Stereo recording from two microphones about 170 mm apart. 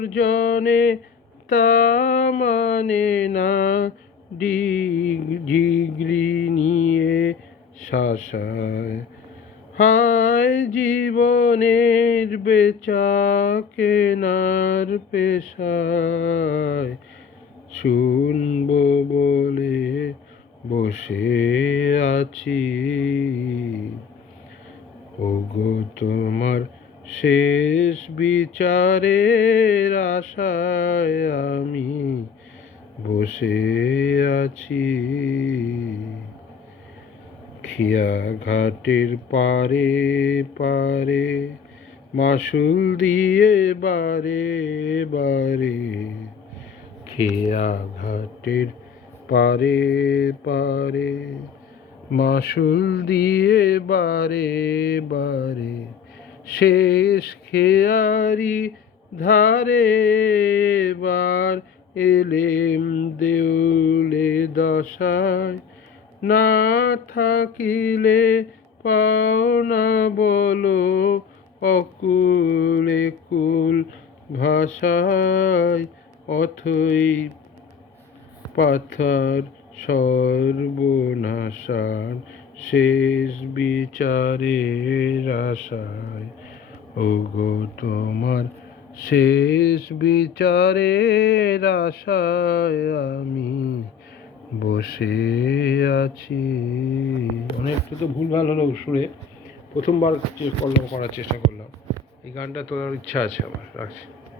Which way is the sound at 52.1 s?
65° left (ahead or behind).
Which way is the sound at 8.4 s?
80° left.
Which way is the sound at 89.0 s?
65° left (ahead or behind).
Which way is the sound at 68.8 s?
55° left (ahead or behind).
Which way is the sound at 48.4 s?
70° left (ahead or behind).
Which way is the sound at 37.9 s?
90° left.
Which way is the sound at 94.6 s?
70° left (ahead or behind).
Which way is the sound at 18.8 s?
90° left.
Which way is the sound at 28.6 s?
45° left (ahead or behind).